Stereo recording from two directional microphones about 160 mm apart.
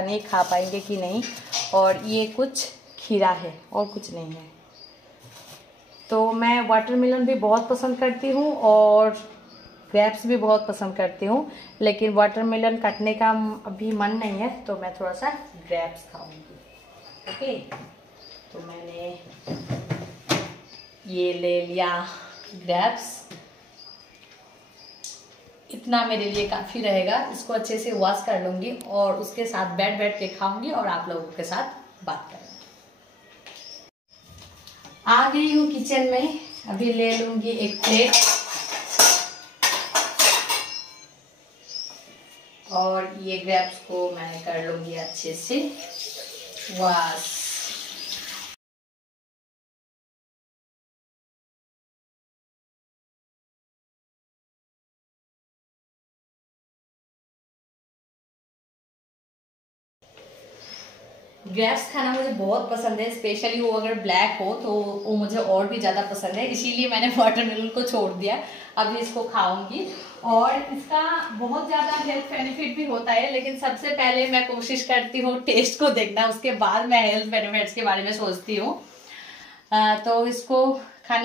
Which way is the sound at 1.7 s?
20° left (ahead or behind).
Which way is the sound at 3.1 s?
10° left (ahead or behind).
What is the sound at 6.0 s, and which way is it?
A woman's voice, 10° left (ahead or behind).